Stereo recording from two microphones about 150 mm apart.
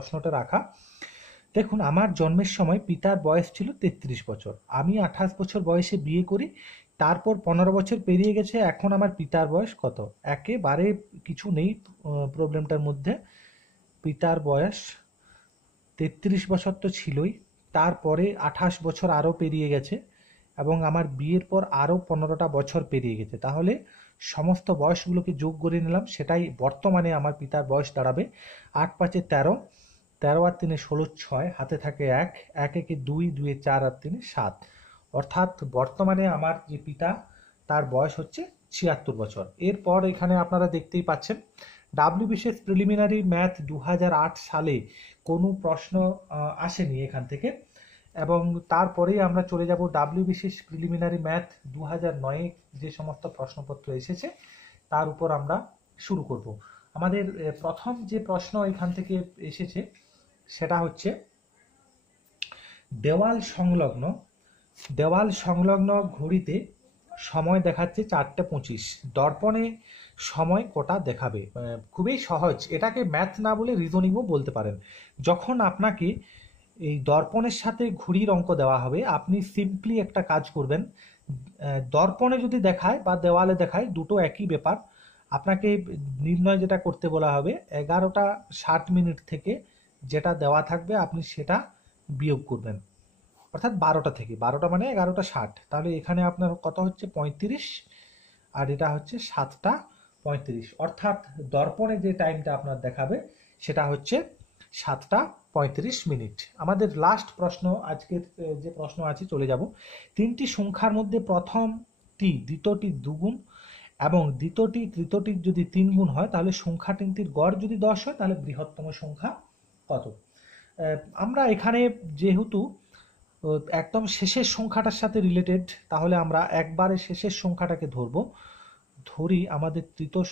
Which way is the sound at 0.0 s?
45° right (ahead or behind).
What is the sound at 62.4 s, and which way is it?
Speech, 50° right (ahead or behind).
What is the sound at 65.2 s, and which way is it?
Speech, 50° right (ahead or behind).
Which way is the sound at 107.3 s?
50° right (ahead or behind).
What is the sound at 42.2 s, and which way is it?
Speech, 40° right (ahead or behind).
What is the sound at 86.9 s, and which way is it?
Speech, 50° right (ahead or behind).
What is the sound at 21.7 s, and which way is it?
Speech, 55° right (ahead or behind).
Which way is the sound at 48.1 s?
30° right (ahead or behind).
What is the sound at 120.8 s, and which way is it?
Speech, 55° right (ahead or behind).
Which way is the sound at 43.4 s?
45° right (ahead or behind).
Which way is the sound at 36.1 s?
45° right (ahead or behind).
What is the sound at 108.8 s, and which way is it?
Speech, 55° right (ahead or behind).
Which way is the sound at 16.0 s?
60° right (ahead or behind).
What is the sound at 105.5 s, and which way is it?
Speech, 25° right (ahead or behind).